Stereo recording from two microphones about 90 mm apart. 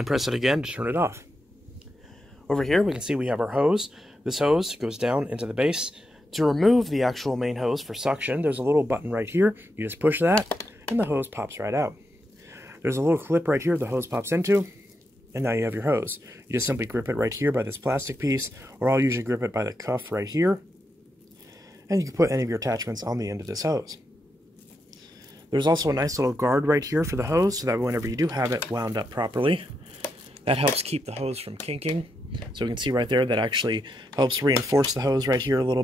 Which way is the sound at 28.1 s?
45° right (ahead or behind).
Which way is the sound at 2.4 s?
5° left (ahead or behind).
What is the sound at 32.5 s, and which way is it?
Speech, 60° right (ahead or behind).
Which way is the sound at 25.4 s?
55° right (ahead or behind).